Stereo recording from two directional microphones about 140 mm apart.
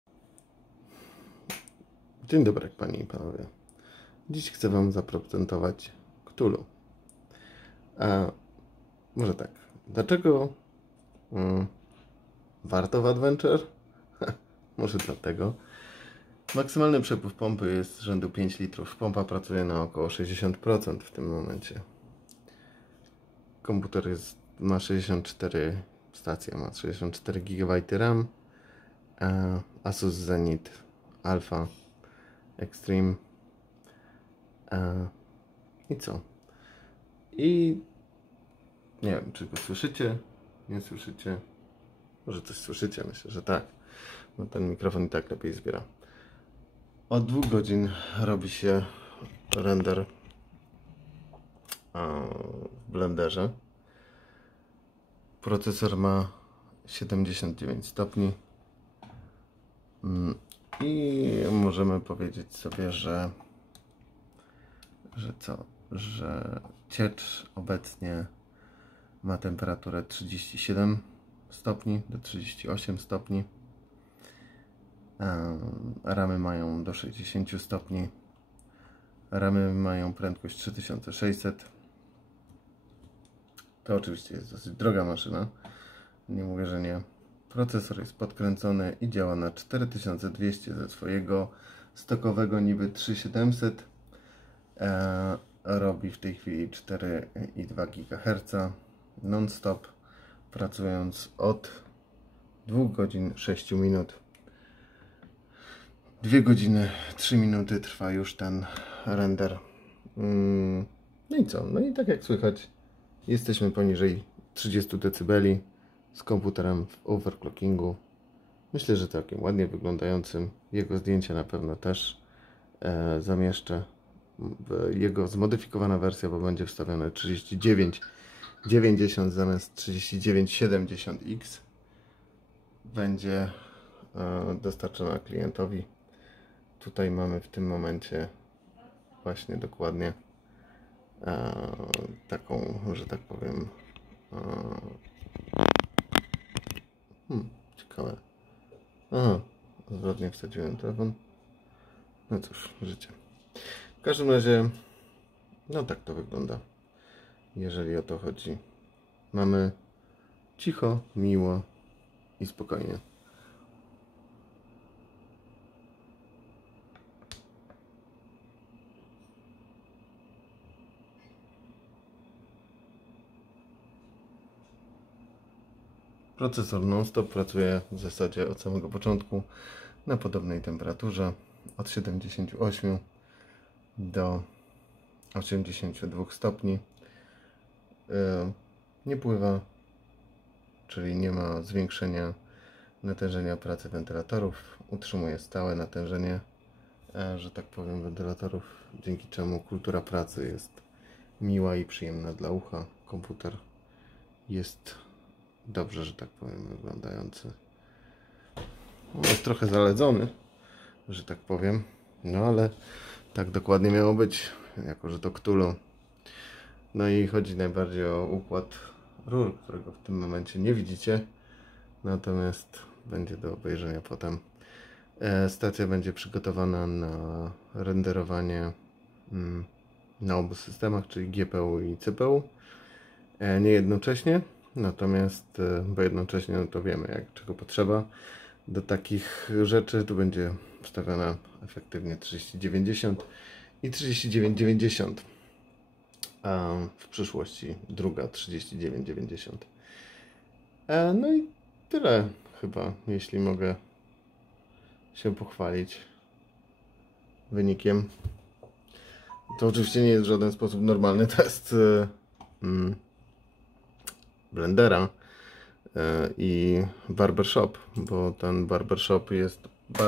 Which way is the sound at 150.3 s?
10° left (ahead or behind).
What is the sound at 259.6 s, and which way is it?
Speech, 30° left (ahead or behind).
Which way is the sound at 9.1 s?
15° left (ahead or behind).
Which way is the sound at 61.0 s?
5° left (ahead or behind).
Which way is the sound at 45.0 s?
10° left (ahead or behind).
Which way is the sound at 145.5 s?
65° left (ahead or behind).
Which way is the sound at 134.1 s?
10° left (ahead or behind).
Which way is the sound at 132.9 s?
5° right (ahead or behind).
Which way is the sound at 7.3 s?
20° left (ahead or behind).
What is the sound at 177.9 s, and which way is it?
Speech, centre (ahead or behind).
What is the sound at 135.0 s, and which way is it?
Speech, 15° left (ahead or behind).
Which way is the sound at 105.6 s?
5° left (ahead or behind).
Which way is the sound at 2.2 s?
20° left (ahead or behind).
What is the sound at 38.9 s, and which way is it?
Speech, 10° left (ahead or behind).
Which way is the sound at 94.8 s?
15° right (ahead or behind).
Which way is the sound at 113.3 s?
35° left (ahead or behind).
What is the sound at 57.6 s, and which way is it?
Speech, 10° left (ahead or behind).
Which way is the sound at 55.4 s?
10° right (ahead or behind).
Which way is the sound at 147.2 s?
30° left (ahead or behind).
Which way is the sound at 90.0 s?
20° right (ahead or behind).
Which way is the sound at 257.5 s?
5° left (ahead or behind).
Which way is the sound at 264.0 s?
10° left (ahead or behind).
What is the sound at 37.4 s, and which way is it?
Speech, 10° left (ahead or behind).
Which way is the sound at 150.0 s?
25° left (ahead or behind).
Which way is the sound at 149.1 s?
45° left (ahead or behind).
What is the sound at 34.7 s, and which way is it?
Speech, 10° left (ahead or behind).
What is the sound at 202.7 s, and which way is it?
Speech, 15° left (ahead or behind).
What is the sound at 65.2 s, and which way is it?
Speech, 5° right (ahead or behind).